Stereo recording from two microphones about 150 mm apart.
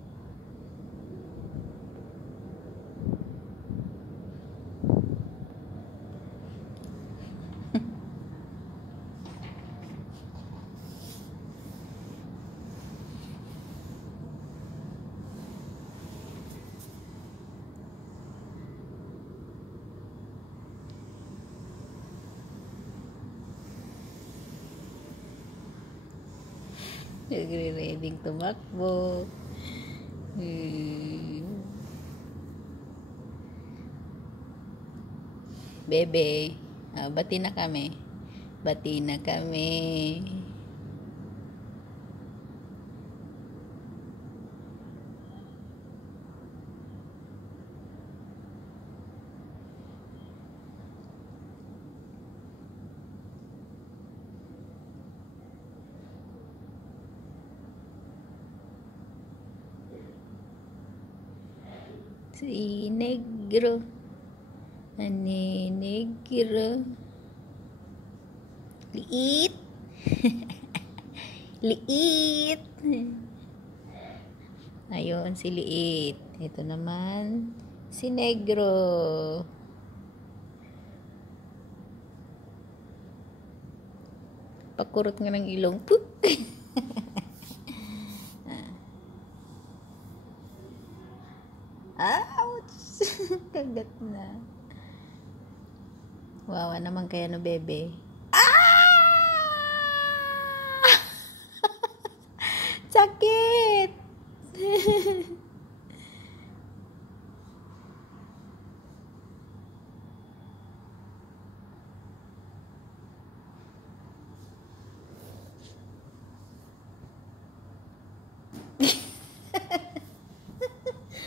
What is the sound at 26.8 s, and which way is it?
A woman's voice, 35° left (ahead or behind).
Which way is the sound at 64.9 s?
45° left (ahead or behind).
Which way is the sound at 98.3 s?
20° left (ahead or behind).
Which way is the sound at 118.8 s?
30° left (ahead or behind).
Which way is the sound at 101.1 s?
20° left (ahead or behind).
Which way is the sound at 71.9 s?
60° left (ahead or behind).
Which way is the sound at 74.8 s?
45° left (ahead or behind).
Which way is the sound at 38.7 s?
90° left.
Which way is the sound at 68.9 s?
50° left (ahead or behind).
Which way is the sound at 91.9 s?
20° left (ahead or behind).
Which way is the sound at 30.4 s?
35° left (ahead or behind).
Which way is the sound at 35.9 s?
35° left (ahead or behind).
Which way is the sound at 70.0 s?
50° left (ahead or behind).